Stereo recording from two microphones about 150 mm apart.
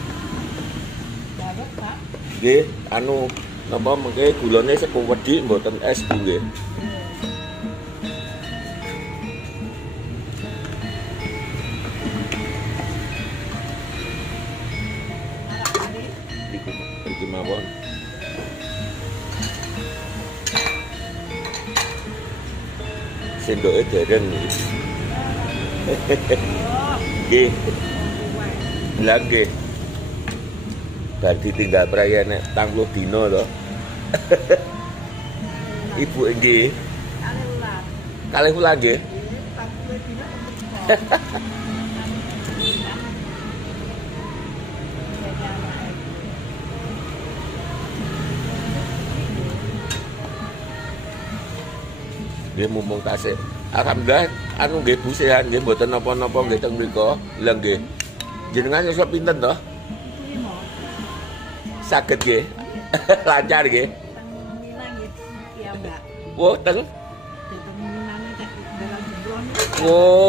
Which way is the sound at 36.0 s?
25° right (ahead or behind).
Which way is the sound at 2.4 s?
25° right (ahead or behind).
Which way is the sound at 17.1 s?
Centre (ahead or behind).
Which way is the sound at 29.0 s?
25° right (ahead or behind).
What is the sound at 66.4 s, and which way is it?
Speech, 35° right (ahead or behind).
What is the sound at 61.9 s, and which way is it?
Speech, 25° right (ahead or behind).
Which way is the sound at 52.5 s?
25° right (ahead or behind).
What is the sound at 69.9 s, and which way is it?
Speech, 30° right (ahead or behind).